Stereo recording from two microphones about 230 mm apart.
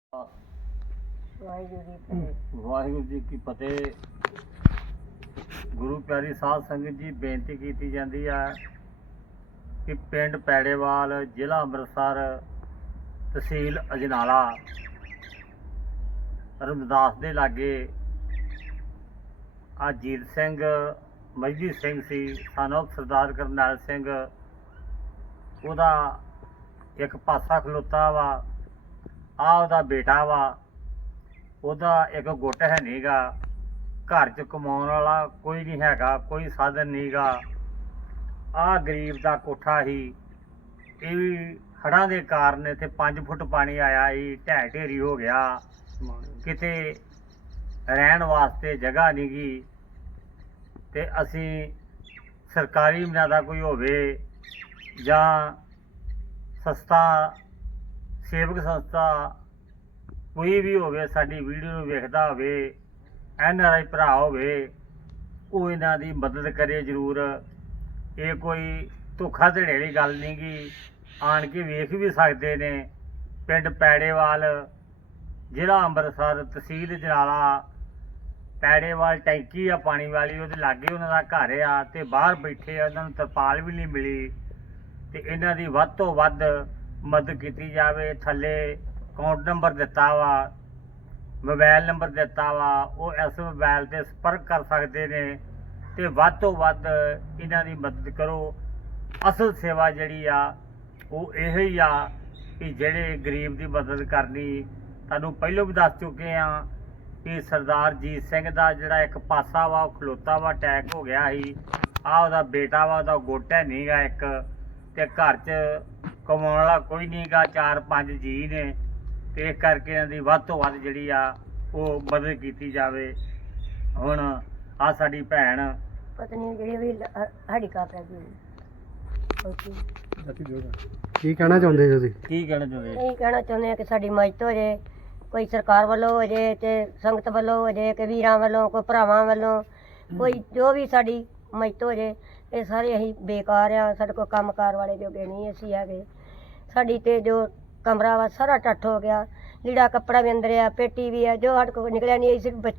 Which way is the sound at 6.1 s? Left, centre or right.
Centre.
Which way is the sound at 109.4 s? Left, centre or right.
Centre.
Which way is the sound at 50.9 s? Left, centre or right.
Centre.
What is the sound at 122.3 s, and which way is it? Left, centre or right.
A man's voice, centre.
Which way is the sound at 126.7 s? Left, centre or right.
Centre.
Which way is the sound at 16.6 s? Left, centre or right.
Centre.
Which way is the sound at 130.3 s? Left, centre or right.
Right.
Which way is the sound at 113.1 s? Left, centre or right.
Right.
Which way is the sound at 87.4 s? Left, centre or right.
Centre.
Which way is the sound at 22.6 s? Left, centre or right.
Centre.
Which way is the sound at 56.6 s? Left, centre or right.
Centre.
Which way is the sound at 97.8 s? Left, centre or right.
Centre.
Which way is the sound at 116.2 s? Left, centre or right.
Right.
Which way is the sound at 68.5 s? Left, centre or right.
Centre.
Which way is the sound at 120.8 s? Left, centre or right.
Centre.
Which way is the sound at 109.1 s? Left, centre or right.
Right.